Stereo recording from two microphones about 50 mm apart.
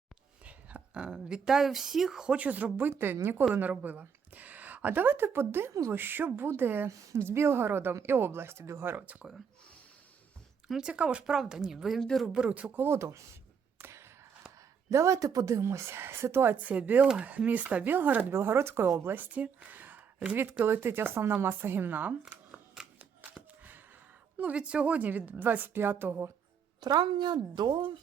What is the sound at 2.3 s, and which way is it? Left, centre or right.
Speech, right.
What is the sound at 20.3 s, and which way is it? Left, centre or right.
Speech, right.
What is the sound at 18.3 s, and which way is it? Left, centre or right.
A woman's voice, right.